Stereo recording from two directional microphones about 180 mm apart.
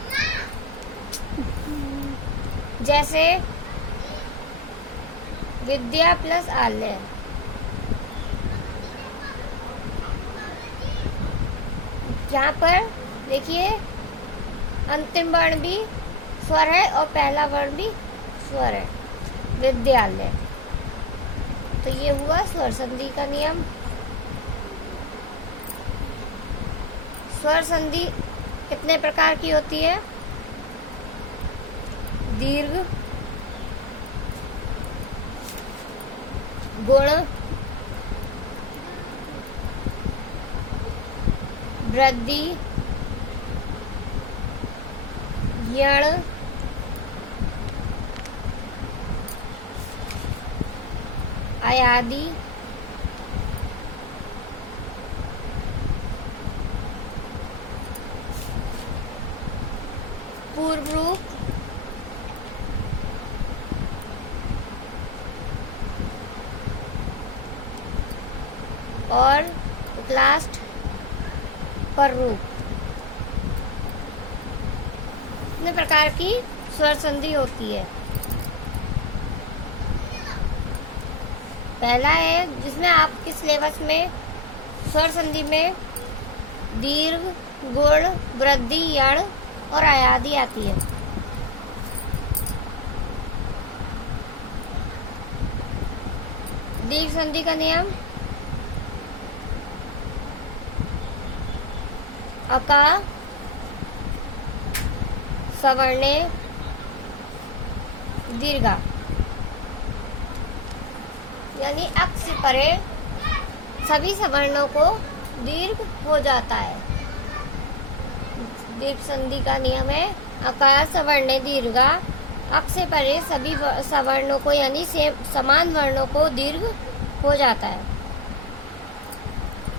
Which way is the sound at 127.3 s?
25° left (ahead or behind).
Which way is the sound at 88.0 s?
35° left (ahead or behind).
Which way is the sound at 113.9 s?
25° left (ahead or behind).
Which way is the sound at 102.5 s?
30° left (ahead or behind).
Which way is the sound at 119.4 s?
30° left (ahead or behind).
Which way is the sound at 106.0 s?
55° left (ahead or behind).